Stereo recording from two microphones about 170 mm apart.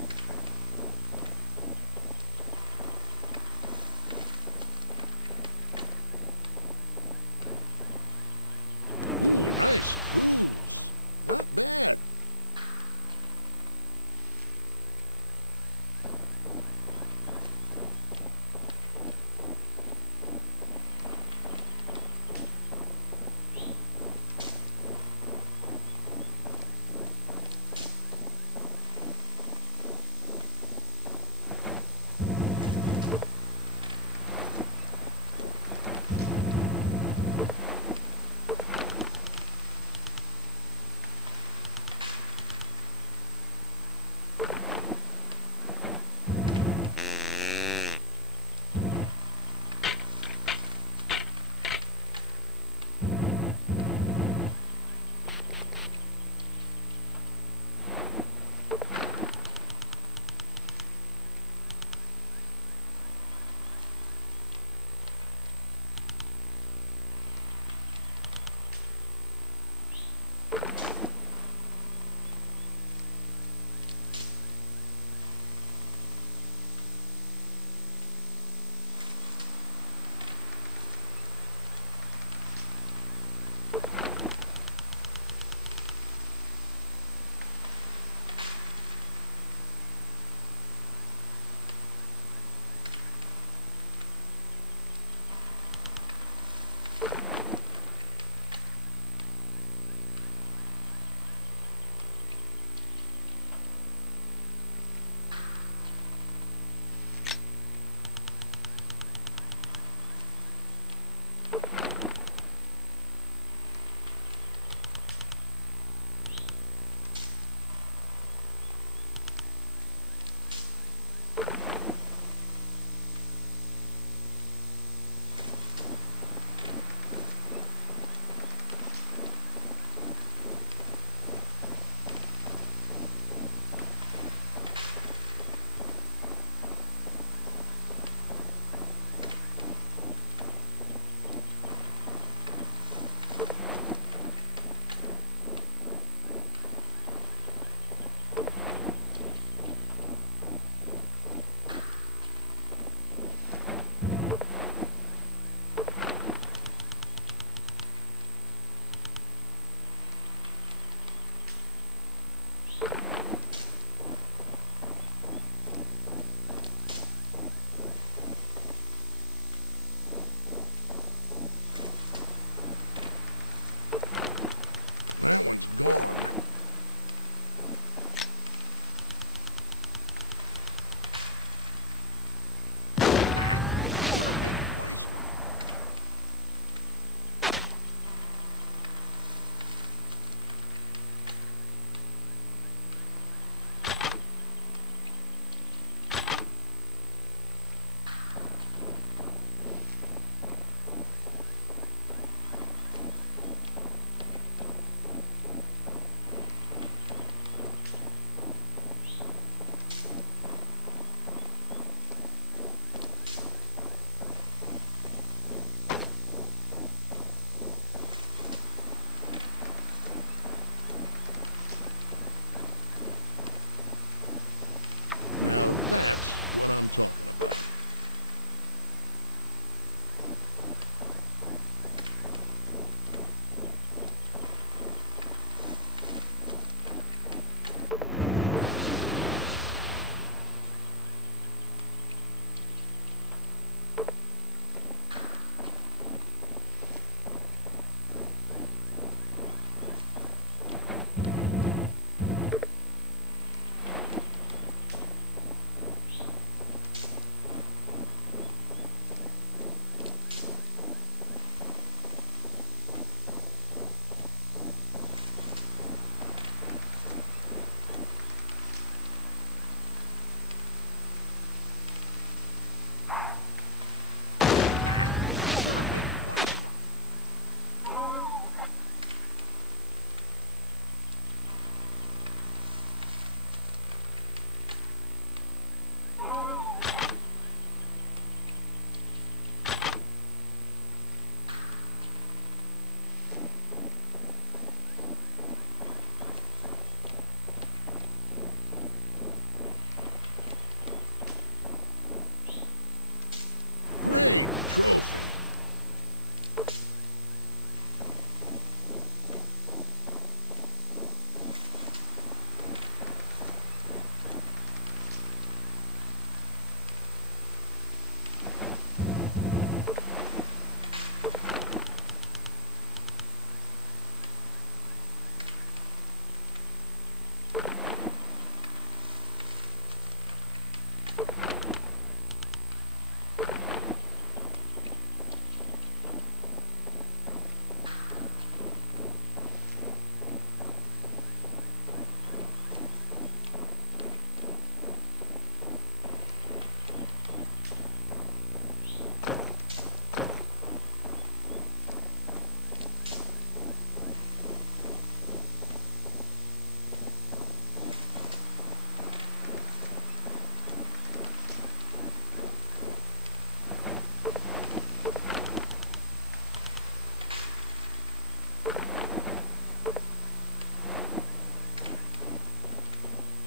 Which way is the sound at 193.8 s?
Centre (ahead or behind).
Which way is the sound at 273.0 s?
Centre (ahead or behind).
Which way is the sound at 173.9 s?
Centre (ahead or behind).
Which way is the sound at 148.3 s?
Centre (ahead or behind).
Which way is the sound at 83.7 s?
Centre (ahead or behind).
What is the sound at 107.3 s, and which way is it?
Camera, centre (ahead or behind).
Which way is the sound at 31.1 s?
Centre (ahead or behind).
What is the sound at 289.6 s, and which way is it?
Typewriter, centre (ahead or behind).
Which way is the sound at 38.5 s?
Centre (ahead or behind).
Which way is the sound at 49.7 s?
Centre (ahead or behind).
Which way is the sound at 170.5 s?
Centre (ahead or behind).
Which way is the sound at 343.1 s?
Centre (ahead or behind).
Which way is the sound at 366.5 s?
Centre (ahead or behind).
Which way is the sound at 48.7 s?
Centre (ahead or behind).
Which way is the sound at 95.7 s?
Centre (ahead or behind).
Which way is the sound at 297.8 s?
Centre (ahead or behind).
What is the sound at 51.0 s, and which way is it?
Music, centre (ahead or behind).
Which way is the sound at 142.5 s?
30° right (ahead or behind).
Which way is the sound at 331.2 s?
Centre (ahead or behind).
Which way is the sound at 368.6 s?
Centre (ahead or behind).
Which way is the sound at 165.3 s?
Centre (ahead or behind).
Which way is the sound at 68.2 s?
Centre (ahead or behind).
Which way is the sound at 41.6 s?
Centre (ahead or behind).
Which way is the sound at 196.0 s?
Centre (ahead or behind).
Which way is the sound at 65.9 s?
Centre (ahead or behind).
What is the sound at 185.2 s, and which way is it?
Vehicle, centre (ahead or behind).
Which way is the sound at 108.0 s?
Centre (ahead or behind).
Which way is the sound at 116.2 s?
Centre (ahead or behind).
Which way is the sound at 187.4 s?
Centre (ahead or behind).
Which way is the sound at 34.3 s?
Centre (ahead or behind).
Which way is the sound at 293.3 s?
Centre (ahead or behind).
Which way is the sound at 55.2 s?
Centre (ahead or behind).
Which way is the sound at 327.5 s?
Centre (ahead or behind).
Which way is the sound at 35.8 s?
Centre (ahead or behind).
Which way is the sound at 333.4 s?
Centre (ahead or behind).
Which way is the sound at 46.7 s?
Centre (ahead or behind).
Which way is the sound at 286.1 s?
Centre (ahead or behind).